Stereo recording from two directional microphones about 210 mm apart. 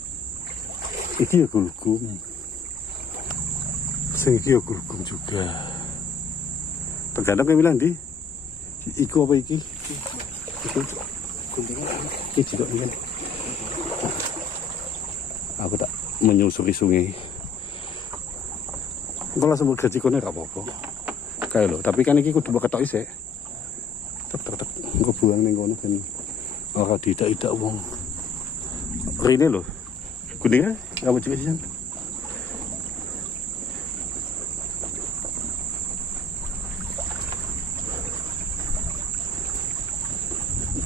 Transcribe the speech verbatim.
Iki ya gulgum. Sing iki ya gulgum juga. Terkadang kayak bilang di iku apa iki? Iku. Iki juga ini. Aku tak menyusuri sungai. Kalau semua gaji kone gak apa-apa. Kayak lo, tapi kan iki kudu ketok isik. Tek tek tek. Engko buang ning kono ben ora didak-idak wong. Rene lho. Kuning apa juga sih?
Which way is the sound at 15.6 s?
40° left (ahead or behind).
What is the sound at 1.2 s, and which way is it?
Speech, 10° left (ahead or behind).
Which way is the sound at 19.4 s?
15° left (ahead or behind).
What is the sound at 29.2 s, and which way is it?
Speech, 15° left (ahead or behind).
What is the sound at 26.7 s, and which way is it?
Cricket, 35° left (ahead or behind).